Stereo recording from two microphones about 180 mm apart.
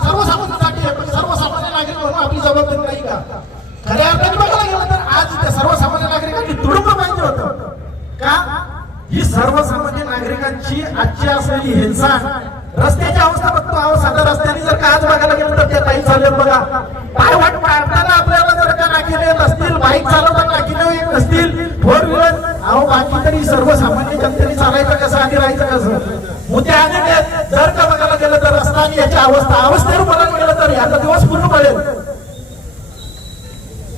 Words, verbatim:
सर्वसामान्यांसाठी सर्वसामान्य नागरिक म्हणून आपली जबाबदारी नाही का? खऱ्या अर्थाने बघायला गेलं तर आज त्या सर्वसामान्य नागरिकांनी तुडुंब पाहिजे होतं का? ही सर्वसामान्य नागरिकांची आजची असलेली हिंसा, रस्त्याची अवस्था बघतो आहो. साधा रस्त्याने जर का आज बघायला गेलं तर त्या ताई चालत बघा, पाय वाट काढताना आपल्याला जर का नाकीने येत असतील, बाईक चालवताना नाकीने येत असतील, फोर व्हीलर अहो बाकी तरी सर्वसामान्य जनतेने चालायचं कसं आणि राहायचं कसं? मुद्दे अनेक आहेत. जर का बघायला गेलं तर रस्ता आणि याची अवस्था अवस्थेवर बघायला गेलं तर याचा दिवस पूर्ण पडेल.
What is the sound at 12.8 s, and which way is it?
Music, 20° left (ahead or behind).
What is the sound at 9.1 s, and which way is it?
A man's voice, 15° left (ahead or behind).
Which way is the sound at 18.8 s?
15° left (ahead or behind).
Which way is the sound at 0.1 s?
20° left (ahead or behind).